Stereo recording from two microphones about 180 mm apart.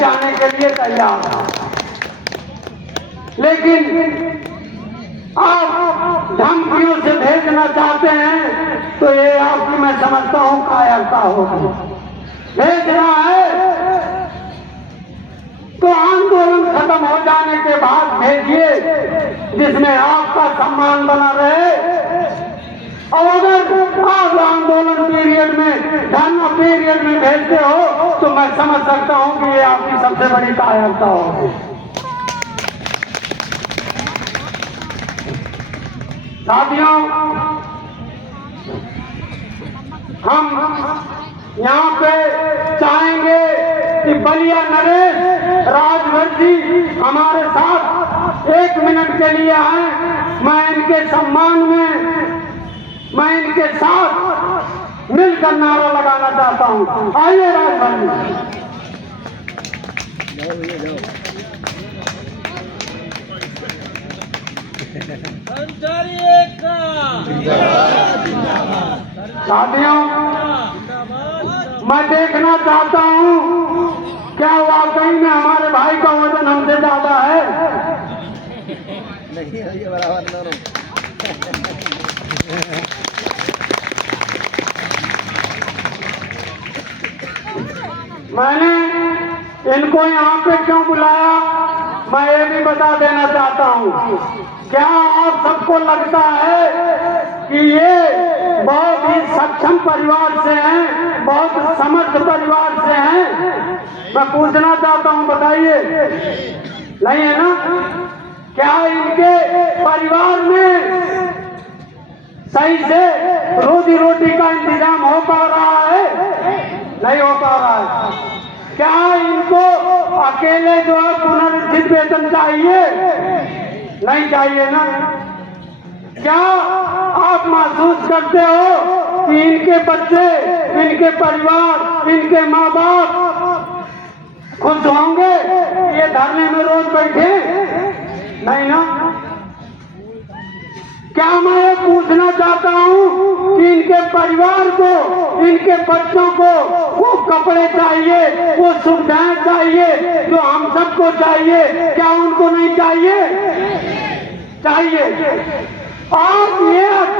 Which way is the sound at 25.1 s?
25° left (ahead or behind).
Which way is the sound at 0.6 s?
20° left (ahead or behind).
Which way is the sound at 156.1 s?
25° left (ahead or behind).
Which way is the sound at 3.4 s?
30° left (ahead or behind).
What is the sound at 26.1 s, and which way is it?
A man's voice, 25° left (ahead or behind).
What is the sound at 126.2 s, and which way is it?
A man's voice, 25° left (ahead or behind).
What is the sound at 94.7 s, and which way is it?
A man's voice, 25° left (ahead or behind).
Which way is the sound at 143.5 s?
20° left (ahead or behind).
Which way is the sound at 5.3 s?
25° left (ahead or behind).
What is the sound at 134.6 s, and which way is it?
Speech, 25° left (ahead or behind).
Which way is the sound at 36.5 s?
25° left (ahead or behind).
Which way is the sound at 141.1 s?
25° left (ahead or behind).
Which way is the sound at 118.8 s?
25° left (ahead or behind).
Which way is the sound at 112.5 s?
25° left (ahead or behind).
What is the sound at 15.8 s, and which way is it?
Shofar, 20° left (ahead or behind).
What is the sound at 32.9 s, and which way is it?
Run, 60° right (ahead or behind).